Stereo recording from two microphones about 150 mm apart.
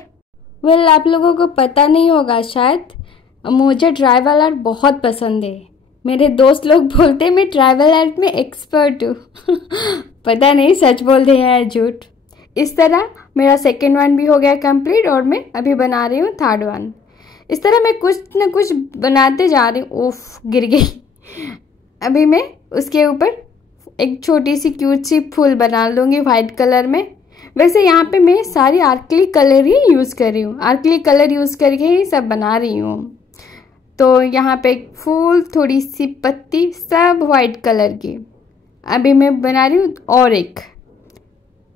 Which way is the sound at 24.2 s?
25° left (ahead or behind).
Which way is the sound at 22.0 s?
20° left (ahead or behind).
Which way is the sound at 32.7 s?
15° left (ahead or behind).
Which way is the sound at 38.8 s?
25° left (ahead or behind).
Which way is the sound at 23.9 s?
30° left (ahead or behind).